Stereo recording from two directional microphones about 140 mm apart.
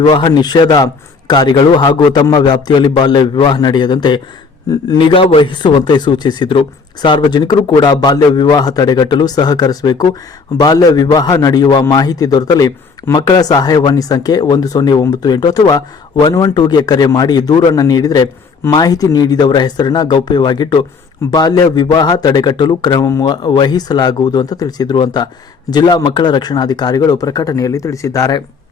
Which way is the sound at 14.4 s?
25° left (ahead or behind).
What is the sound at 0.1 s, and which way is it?
A man's voice, 30° left (ahead or behind).